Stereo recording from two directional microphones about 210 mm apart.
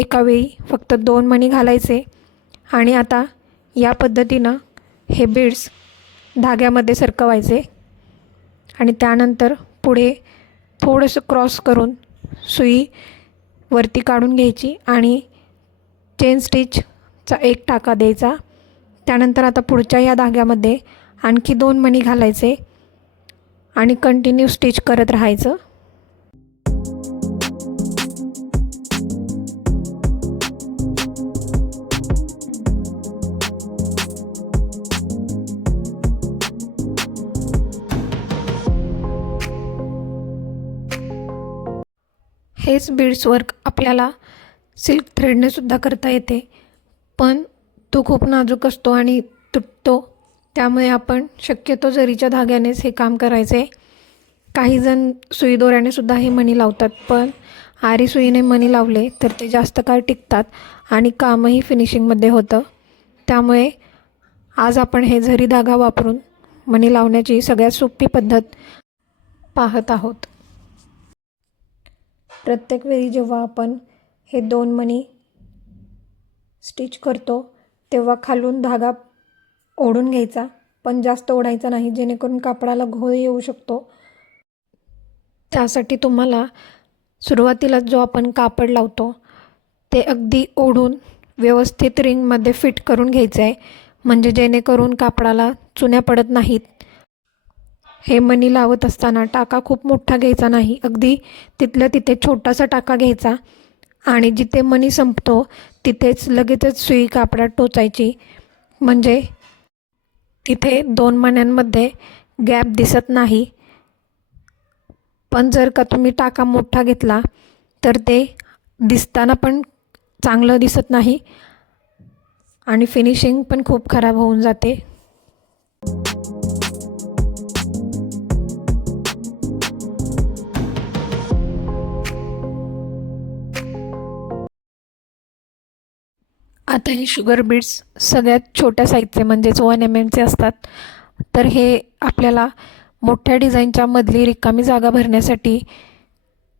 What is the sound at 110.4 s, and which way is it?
A woman's voice, 55° left (ahead or behind).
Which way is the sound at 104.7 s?
50° left (ahead or behind).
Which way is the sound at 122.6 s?
50° left (ahead or behind).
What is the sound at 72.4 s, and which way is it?
A woman's voice, 30° left (ahead or behind).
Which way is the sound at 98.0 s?
55° left (ahead or behind).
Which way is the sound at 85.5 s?
45° left (ahead or behind).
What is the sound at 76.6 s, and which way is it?
A woman's voice, 25° left (ahead or behind).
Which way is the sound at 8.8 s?
55° left (ahead or behind).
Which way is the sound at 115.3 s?
55° left (ahead or behind).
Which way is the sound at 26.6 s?
Centre (ahead or behind).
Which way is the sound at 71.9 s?
30° left (ahead or behind).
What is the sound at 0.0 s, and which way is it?
A woman's voice, 55° left (ahead or behind).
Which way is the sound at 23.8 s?
55° left (ahead or behind).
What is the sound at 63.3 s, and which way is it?
A woman's voice, 50° left (ahead or behind).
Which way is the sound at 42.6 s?
50° left (ahead or behind).